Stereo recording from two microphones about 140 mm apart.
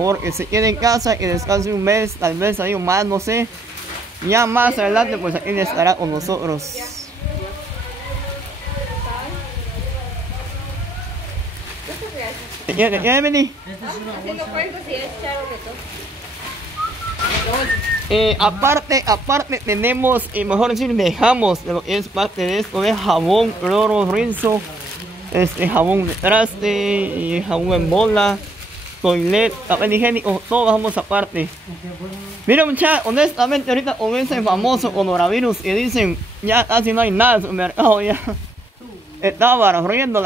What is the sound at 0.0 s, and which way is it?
Speech, 20° right (ahead or behind).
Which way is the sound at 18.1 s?
Centre (ahead or behind).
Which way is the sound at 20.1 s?
10° right (ahead or behind).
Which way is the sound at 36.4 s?
15° right (ahead or behind).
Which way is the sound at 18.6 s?
20° right (ahead or behind).